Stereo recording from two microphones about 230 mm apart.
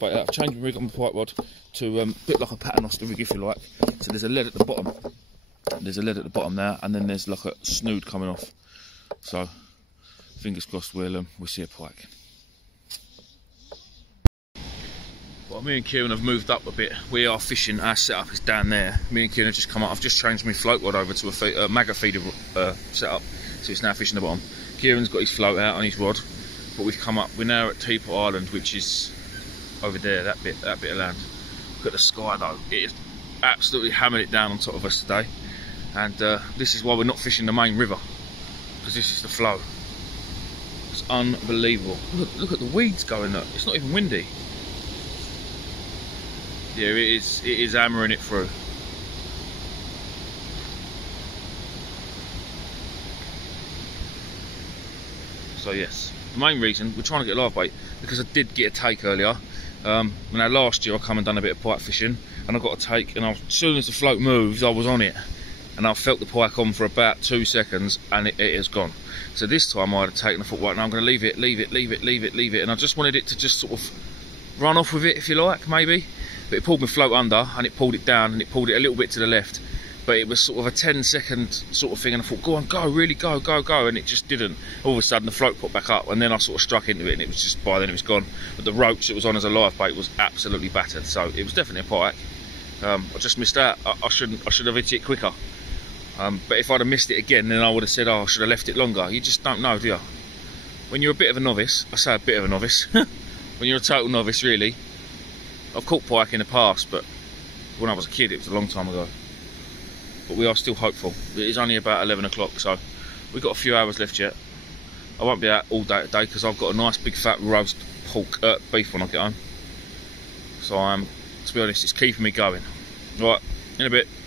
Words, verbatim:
But I've changed the rig on the pipe rod to um, a bit like a paternoster rig, if you like. So there's a lead at the bottom. There's a lead at the bottom there, and then there's like a snood coming off. So fingers crossed we'll um, we'll see a pike. Well, me and Kieran have moved up a bit. We are fishing. Our setup is down there. Me and Kieran have just come up. I've just changed my float rod over to a fe uh, maggot feeder uh, setup, so it's now fishing the bottom. Kieran's got his float out on his rod, but we've come up. We're now at Teapot Island, which is over there. That bit, that bit of land. Look at the sky though. It is absolutely hammered it down on top of us today, and uh, this is why we're not fishing the main river, because this is the flow. It's unbelievable. Look, look at the weeds going up. It's not even windy. Yeah, it is, it is hammering it through. So yes, the main reason we're trying to get live bait, because I did get a take earlier. Um, now last year I come and done a bit of pike fishing, and I got a take, and I, as soon as the float moved I was on it, and I felt the pike on for about two seconds and it, it has gone. So this time I had a take and I thought, right, now I'm going to leave it, leave it, leave it, leave it, leave it, and I just wanted it to just sort of run off with it, if you like, maybe. But it pulled my float under, and it pulled it down, and it pulled it a little bit to the left. But it was sort of a ten second sort of thing, and I thought, go on, go, really go, go, go, and it just didn't. All of a sudden the float popped back up, and then I sort of struck into it, and it was just, by then it was gone. But the roach it was on as a live bait was absolutely battered, so it was definitely a pike. Um, I just missed out. I, I shouldn't. I should have hit it quicker. Um, but if I'd have missed it again, then I would have said, oh, I should have left it longer. You just don't know, do you? When you're a bit of a novice, I say a bit of a novice, when you're a total novice, really. I've caught pike in the past, but when I was a kid, it was a long time ago. But we are still hopeful. It is only about eleven o'clock, so we've got a few hours left yet. I won't be out all day today because I've got a nice big fat roast pork uh, beef when I get home. So um, to be honest, it's keeping me going. Right, in a bit.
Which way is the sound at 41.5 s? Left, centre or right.
Left.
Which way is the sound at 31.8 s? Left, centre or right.
Left.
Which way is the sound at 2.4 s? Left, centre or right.
Centre.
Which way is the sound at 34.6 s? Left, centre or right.
Left.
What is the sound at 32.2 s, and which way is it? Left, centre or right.
Speech, centre.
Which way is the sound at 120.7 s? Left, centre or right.
Centre.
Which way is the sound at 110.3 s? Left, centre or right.
Left.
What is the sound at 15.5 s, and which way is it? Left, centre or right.
Speech, centre.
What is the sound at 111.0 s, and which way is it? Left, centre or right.
Speech, centre.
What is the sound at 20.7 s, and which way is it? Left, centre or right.
Speech, centre.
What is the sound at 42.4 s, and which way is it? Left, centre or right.
Speech, centre.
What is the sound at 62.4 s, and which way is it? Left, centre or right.
Speech, left.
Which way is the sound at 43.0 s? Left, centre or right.
Centre.